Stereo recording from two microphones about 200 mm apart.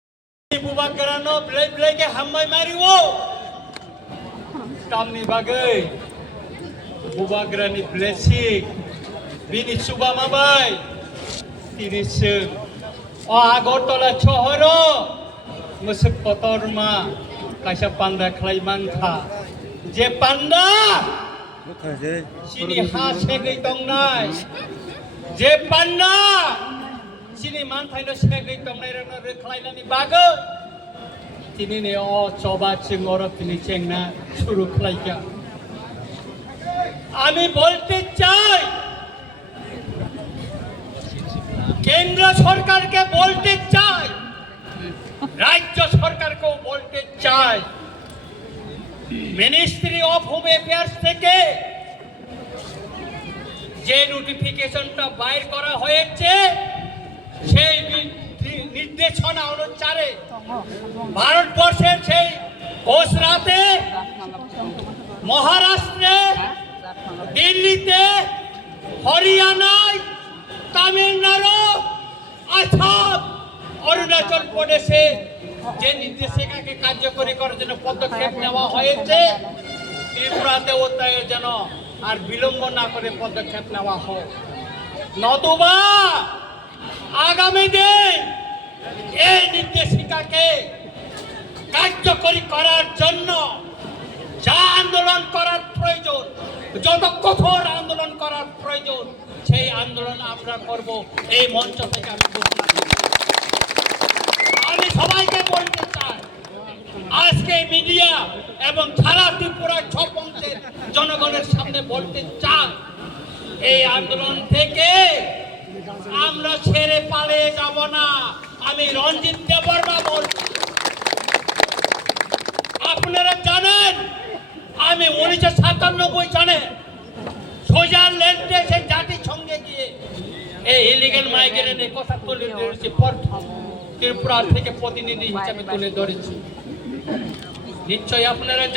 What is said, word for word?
बुबागरानो ब्ले ब्ले के हामबाय मारिवो कामनि बागै बुबागरानि ब्लेसिक बिनि सुबा माबाय तिरिसजों अ आगरतला सहर मोसक पतरमा कायसा पान्दा खालायमानखा जे पान्दा सिनि हा सेगै दंनाय जे पान्दा सिनि मानथायनो सेगै दंनाय रनो रोखलायनानि बागै तिनिने अ चबा चिंगर तिनि चेंना शुरू खालायगा आमी बोलते चाই केंद्र सरकार के बोलते चाই राज्य सरकार को बोलते चाই मिनिस्ट्री ऑफ होम अफेयर्स থেকে যে নোটিফিকেশনটা বাইর করা হয়েছে সেই নির্দেশনা অনুসারে ভারতবর্ষের সেই গুজরাটে মহারাষ্ট্রে দিল্লিতে হরিয়ানায় তামিলনাড়ু আসাম অরুণাচল প্রদেশে যে নির্দেশিকাকে কার্যকরী করার জন্য পদক্ষেপ নেওয়া হয়েছে ত্রিপুরাতেও তাই যেন আর বিলম্ব না করে পদক্ষেপ নেওয়া হয় নতুবা আগামী দিন এই নির্দেশিকাকে কার্যকরী করার জন্য যা আন্দোলন করার প্রয়োজন যত কঠোর আন্দোলন করার প্রয়োজন সেই আন্দোলন আমরা করব এই মঞ্চ থেকে আমি ঘোষণা করছি আমি সবাইকে বলতে চাই আজকে মিডিয়া এবং সারা ত্রিপুরার সব অংশের জনগণের সামনে বলতে চাই এই আন্দোলন থেকে আমরা ছেড়ে পালিয়ে যাব না আমি রঞ্জিত দেববর্মা বলছি আপনারা জানেন আমি উনিশশো সাতানব্বই সালে সুইজারল্যান্ডে সে জাতিসংঘে গিয়ে এই ইলিগাল মাইগ্রেন্টের কথা তুলে ধরেছি প্রথম ত্রিপুরা থেকে প্রতিনিধি হিসেবে তুলে ধরেছি নিশ্চয়ই আপনারা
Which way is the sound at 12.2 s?
Centre (ahead or behind).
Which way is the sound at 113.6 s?
5° right (ahead or behind).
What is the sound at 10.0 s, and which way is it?
A man's voice, 5° left (ahead or behind).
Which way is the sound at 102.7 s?
35° right (ahead or behind).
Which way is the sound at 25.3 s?
5° left (ahead or behind).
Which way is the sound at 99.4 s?
10° right (ahead or behind).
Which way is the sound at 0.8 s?
10° left (ahead or behind).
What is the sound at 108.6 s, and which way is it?
Speech, 10° right (ahead or behind).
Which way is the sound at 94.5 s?
10° right (ahead or behind).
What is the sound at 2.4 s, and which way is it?
A man's voice, 5° left (ahead or behind).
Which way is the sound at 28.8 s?
5° left (ahead or behind).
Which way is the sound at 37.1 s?
5° left (ahead or behind).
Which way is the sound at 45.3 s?
5° left (ahead or behind).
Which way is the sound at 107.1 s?
5° right (ahead or behind).